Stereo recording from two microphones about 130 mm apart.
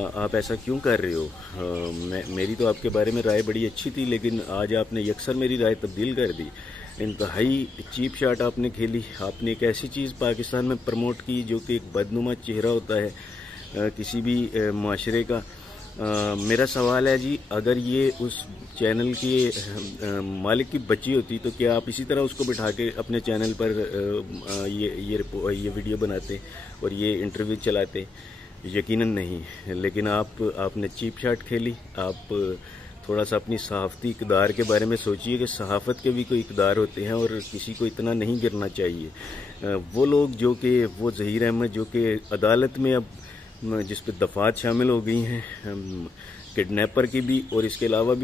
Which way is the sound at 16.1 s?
10° left (ahead or behind).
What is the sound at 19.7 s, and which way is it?
Speech, 20° left (ahead or behind).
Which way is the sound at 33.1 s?
10° left (ahead or behind).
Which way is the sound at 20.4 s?
10° left (ahead or behind).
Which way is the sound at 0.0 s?
10° left (ahead or behind).